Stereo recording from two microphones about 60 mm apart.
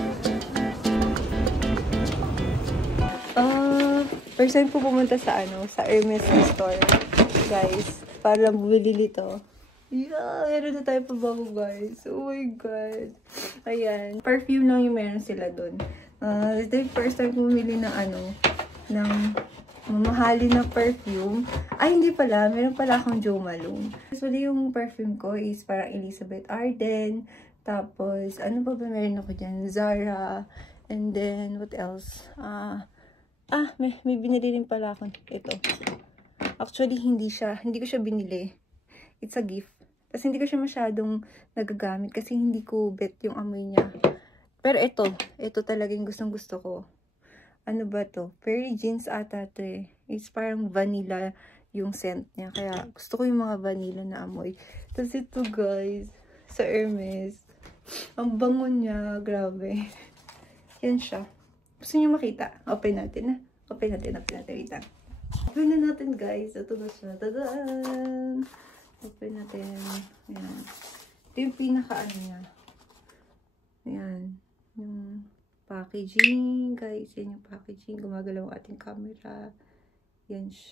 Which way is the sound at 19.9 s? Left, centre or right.
Left.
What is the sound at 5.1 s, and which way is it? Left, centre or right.
Speech, centre.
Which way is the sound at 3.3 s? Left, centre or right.
Left.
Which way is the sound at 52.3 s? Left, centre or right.
Left.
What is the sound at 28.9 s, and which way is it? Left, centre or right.
A woman's voice, left.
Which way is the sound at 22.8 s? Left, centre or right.
Left.